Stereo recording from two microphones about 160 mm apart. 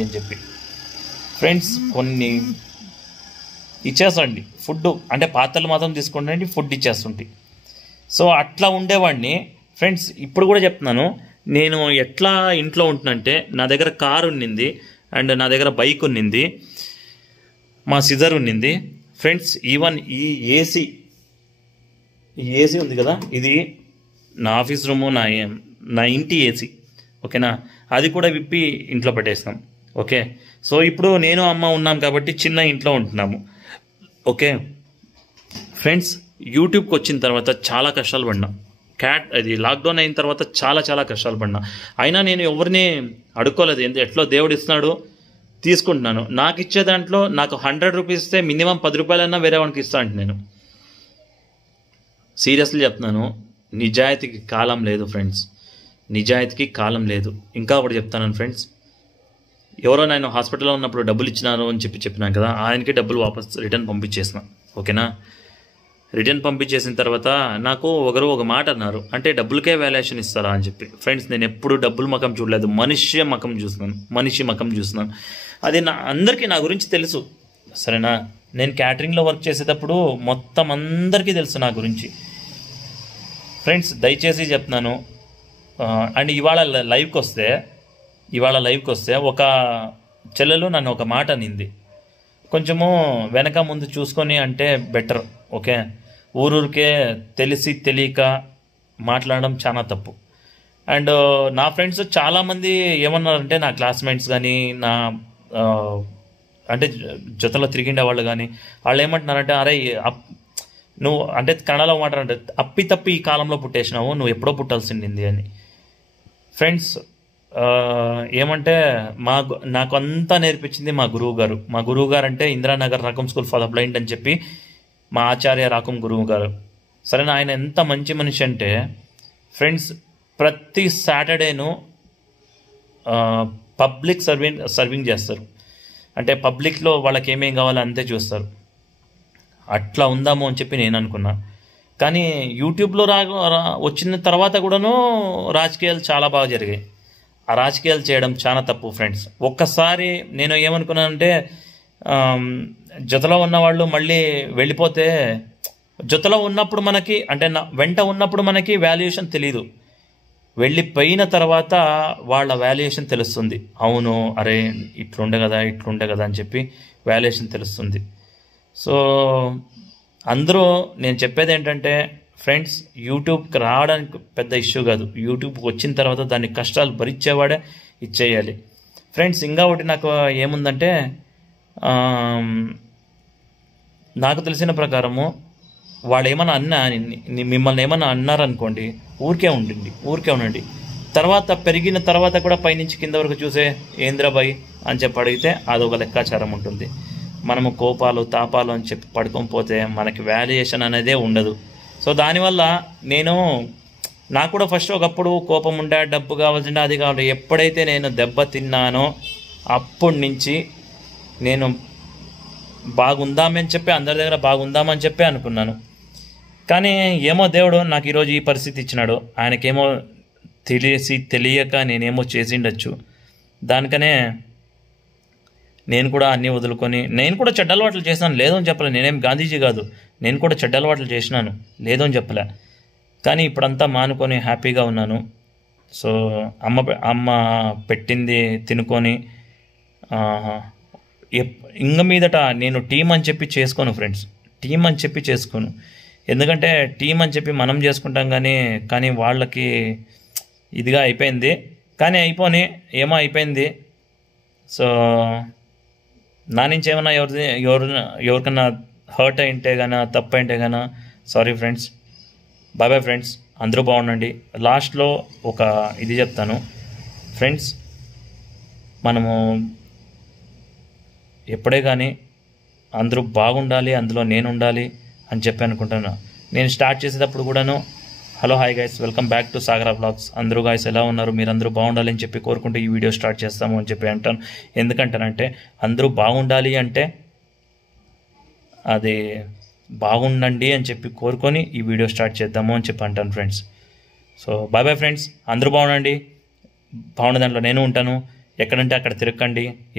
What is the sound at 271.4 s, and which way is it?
Speech, centre (ahead or behind).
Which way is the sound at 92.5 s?
10° right (ahead or behind).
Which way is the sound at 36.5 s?
5° left (ahead or behind).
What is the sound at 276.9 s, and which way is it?
Speech, centre (ahead or behind).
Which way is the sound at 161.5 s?
5° right (ahead or behind).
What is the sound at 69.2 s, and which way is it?
Speech, 5° right (ahead or behind).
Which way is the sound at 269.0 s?
Centre (ahead or behind).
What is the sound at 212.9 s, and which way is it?
A man's voice, 5° right (ahead or behind).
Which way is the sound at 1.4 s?
5° right (ahead or behind).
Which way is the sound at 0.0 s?
5° right (ahead or behind).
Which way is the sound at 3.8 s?
Centre (ahead or behind).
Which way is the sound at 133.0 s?
10° right (ahead or behind).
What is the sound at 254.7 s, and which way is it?
Speech, centre (ahead or behind).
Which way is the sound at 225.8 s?
Centre (ahead or behind).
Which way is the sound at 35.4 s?
5° right (ahead or behind).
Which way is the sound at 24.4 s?
Centre (ahead or behind).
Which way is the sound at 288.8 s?
Centre (ahead or behind).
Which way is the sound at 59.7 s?
Centre (ahead or behind).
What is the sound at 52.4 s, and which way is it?
Speech, centre (ahead or behind).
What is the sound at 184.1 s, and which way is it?
Speech, 10° right (ahead or behind).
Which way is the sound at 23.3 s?
20° left (ahead or behind).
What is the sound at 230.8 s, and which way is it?
A man's voice, 5° left (ahead or behind).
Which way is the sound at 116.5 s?
10° right (ahead or behind).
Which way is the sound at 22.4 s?
20° left (ahead or behind).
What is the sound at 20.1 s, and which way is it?
Speech, 20° left (ahead or behind).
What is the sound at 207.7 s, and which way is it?
A man's voice, 5° right (ahead or behind).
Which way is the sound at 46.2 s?
Centre (ahead or behind).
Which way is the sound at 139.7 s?
10° right (ahead or behind).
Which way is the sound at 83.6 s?
5° right (ahead or behind).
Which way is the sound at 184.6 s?
5° right (ahead or behind).